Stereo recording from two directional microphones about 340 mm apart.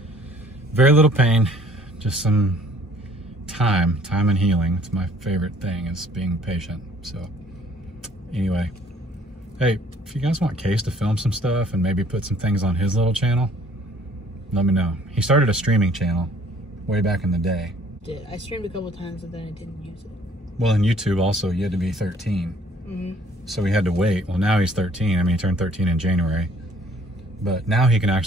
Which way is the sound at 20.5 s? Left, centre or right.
Centre.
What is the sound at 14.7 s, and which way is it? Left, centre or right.
Speech, centre.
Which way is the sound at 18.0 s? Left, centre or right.
Centre.